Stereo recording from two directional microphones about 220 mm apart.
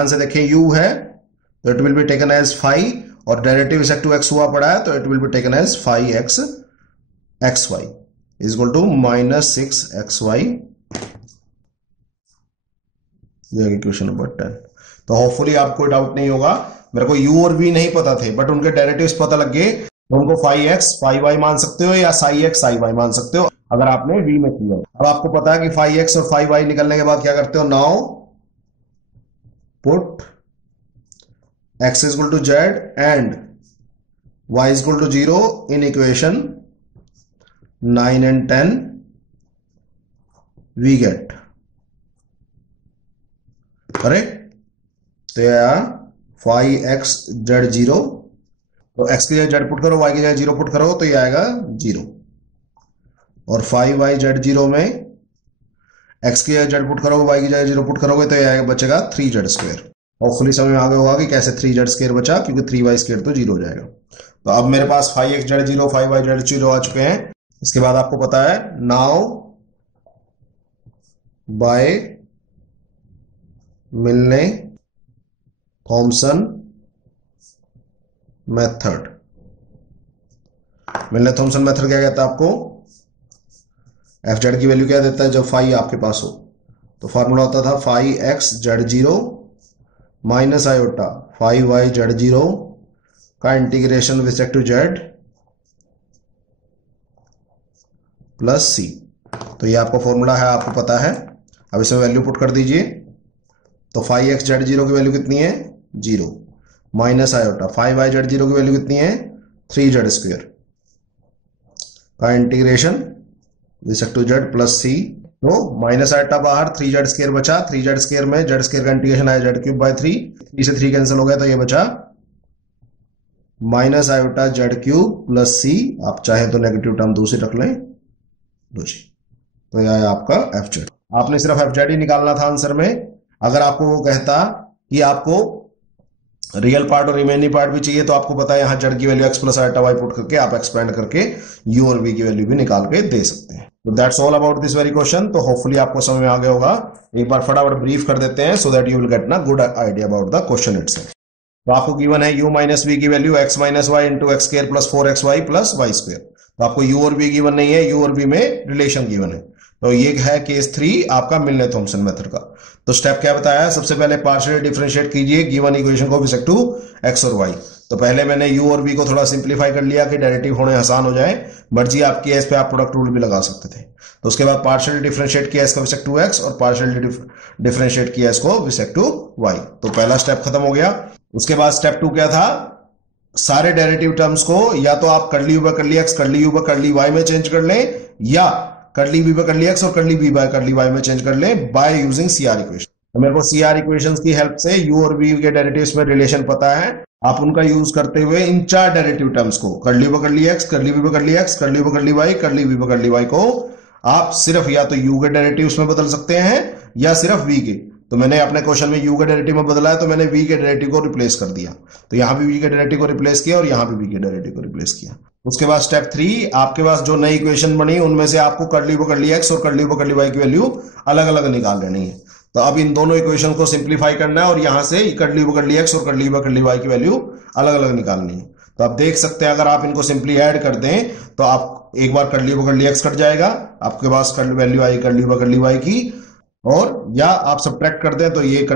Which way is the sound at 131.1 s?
35° right (ahead or behind).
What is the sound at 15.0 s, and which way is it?
A man's voice, 35° right (ahead or behind).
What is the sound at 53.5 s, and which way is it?
A man's voice, 35° right (ahead or behind).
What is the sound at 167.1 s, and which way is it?
A man's voice, 35° right (ahead or behind).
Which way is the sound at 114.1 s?
45° right (ahead or behind).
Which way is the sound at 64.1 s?
30° right (ahead or behind).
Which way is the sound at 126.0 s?
40° right (ahead or behind).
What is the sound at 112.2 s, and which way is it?
A man's voice, 45° right (ahead or behind).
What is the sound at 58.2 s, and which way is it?
A man's voice, 35° right (ahead or behind).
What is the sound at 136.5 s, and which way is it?
A man's voice, 35° right (ahead or behind).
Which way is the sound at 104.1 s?
45° right (ahead or behind).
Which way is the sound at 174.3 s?
35° right (ahead or behind).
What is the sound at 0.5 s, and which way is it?
A man's voice, 35° right (ahead or behind).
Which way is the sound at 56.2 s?
40° right (ahead or behind).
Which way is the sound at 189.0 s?
35° right (ahead or behind).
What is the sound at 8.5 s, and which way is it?
A man's voice, 35° right (ahead or behind).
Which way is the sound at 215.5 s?
30° right (ahead or behind).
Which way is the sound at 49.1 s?
35° right (ahead or behind).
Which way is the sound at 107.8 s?
45° right (ahead or behind).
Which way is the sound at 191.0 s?
35° right (ahead or behind).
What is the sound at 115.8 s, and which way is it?
Speech, 40° right (ahead or behind).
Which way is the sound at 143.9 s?
30° right (ahead or behind).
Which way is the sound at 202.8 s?
35° right (ahead or behind).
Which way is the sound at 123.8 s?
40° right (ahead or behind).